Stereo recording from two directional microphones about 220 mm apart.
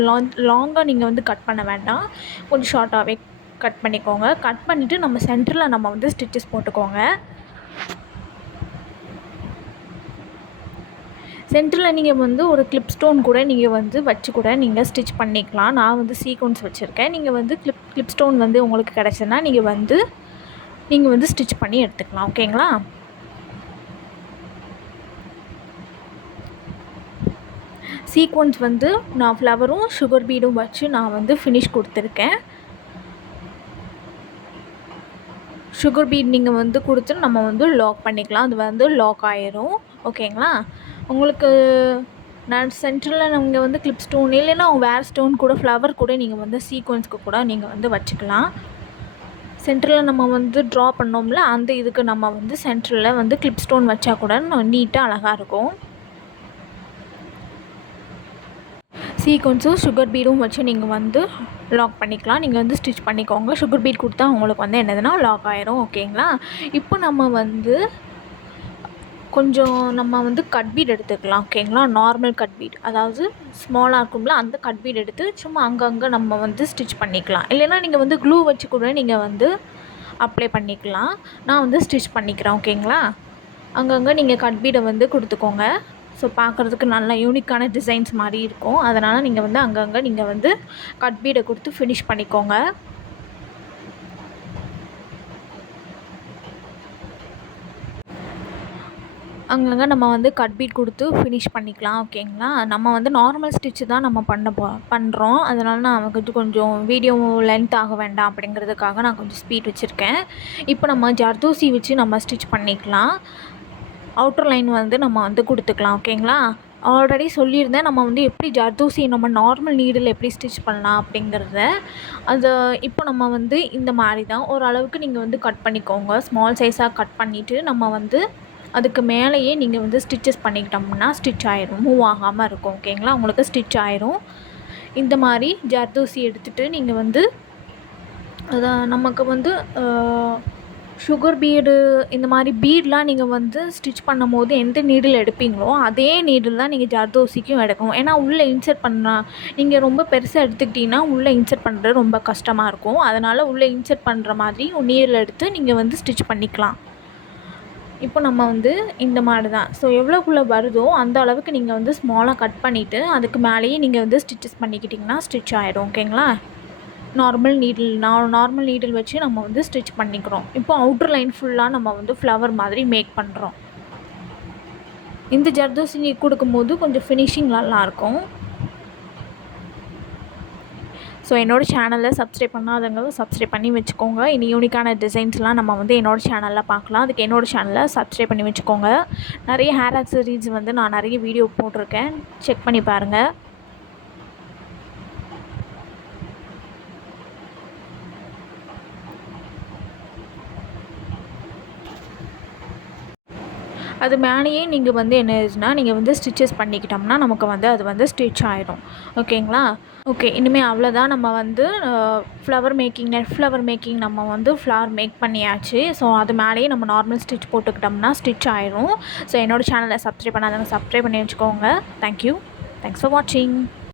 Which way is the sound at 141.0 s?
45° left (ahead or behind).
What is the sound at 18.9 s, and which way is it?
Speech, 50° left (ahead or behind).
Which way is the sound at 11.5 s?
45° left (ahead or behind).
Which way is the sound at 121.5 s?
45° left (ahead or behind).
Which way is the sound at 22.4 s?
50° left (ahead or behind).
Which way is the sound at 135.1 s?
50° left (ahead or behind).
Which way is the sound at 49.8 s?
45° left (ahead or behind).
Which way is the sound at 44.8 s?
50° left (ahead or behind).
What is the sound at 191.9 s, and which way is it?
Speech, 50° left (ahead or behind).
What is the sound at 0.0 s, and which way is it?
Speech, 45° left (ahead or behind).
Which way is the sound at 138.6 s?
45° left (ahead or behind).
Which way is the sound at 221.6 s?
50° left (ahead or behind).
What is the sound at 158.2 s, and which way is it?
A woman's voice, 45° left (ahead or behind).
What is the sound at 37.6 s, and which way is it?
Speech, 50° left (ahead or behind).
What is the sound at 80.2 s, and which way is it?
A woman's voice, 45° left (ahead or behind).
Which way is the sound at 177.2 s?
45° left (ahead or behind).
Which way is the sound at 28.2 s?
50° left (ahead or behind).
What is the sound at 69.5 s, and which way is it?
A woman's voice, 40° left (ahead or behind).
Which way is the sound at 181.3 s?
50° left (ahead or behind).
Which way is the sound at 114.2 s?
50° left (ahead or behind).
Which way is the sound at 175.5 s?
50° left (ahead or behind).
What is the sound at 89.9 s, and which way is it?
A woman's voice, 40° left (ahead or behind).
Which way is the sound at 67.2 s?
40° left (ahead or behind).